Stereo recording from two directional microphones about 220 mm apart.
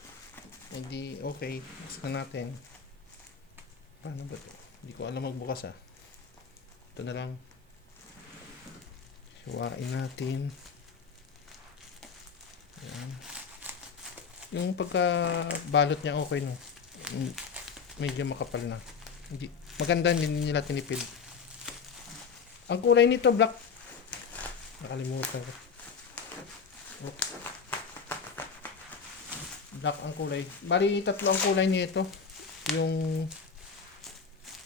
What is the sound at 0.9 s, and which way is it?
Speech, 50° left (ahead or behind).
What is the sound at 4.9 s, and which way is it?
Speech, 50° left (ahead or behind).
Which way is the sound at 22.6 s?
50° left (ahead or behind).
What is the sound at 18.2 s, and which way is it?
Speech, 55° left (ahead or behind).